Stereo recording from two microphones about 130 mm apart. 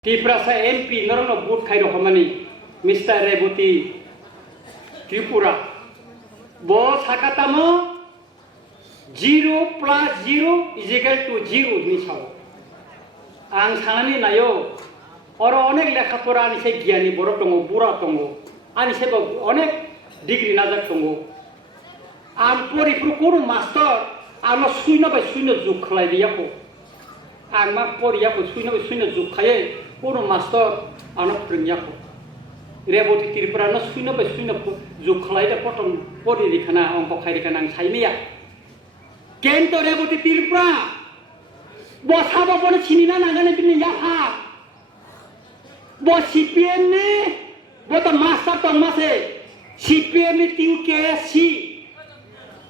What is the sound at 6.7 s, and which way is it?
A man's voice, 35° right (ahead or behind).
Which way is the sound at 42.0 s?
35° right (ahead or behind).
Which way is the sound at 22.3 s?
35° right (ahead or behind).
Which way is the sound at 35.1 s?
35° right (ahead or behind).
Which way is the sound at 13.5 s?
35° right (ahead or behind).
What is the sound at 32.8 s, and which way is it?
A man's voice, 35° right (ahead or behind).